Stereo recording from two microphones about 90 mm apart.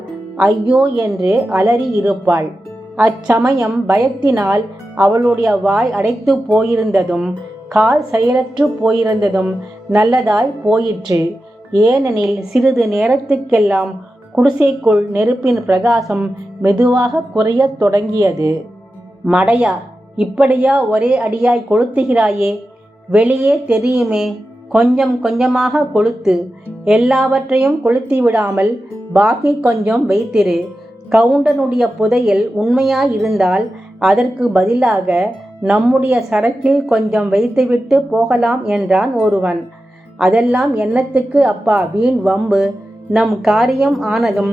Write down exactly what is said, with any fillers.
ஐயோ என்று அலறி இருப்பாள். அச்சமயம் பயத்தினால் அவளுடைய வாய் அடைத்து போயிருந்ததும் கால் செயலற்று போயிருந்ததும் நல்லதாய் போயிற்று. ஏனெனில் சிறிது நேரத்துக்கெல்லாம் குடிசைக்குள் நெருப்பின் பிரகாசம் மெதுவாக குறையத் தொடங்கியது. மடையா, இப்படியா ஒரே அடியாய் கொளுத்துகிறாயே? வெளியே தெரியுமே, கொஞ்சம் கொஞ்சமாக கொளுத்து. எல்லாவற்றையும் கொளுத்தி விடாமல் பாக்கி கொஞ்சம் வைத்திரு. கவுண்டனுடைய புதையல் உண்மையாயிருந்தால் அதற்கு பதிலாக நம்முடைய சரக்கில் கொஞ்சம் வைத்துவிட்டு போகலாம் என்றான் ஒருவன். அதெல்லாம் என்னத்துக்கு அப்பா வீண் வம்பு? நம் காரியம் ஆனதும்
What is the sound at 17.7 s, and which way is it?
Speech, 35° right (ahead or behind).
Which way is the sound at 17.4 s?
45° right (ahead or behind).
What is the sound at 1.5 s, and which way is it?
A woman's voice, 5° right (ahead or behind).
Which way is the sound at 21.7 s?
15° right (ahead or behind).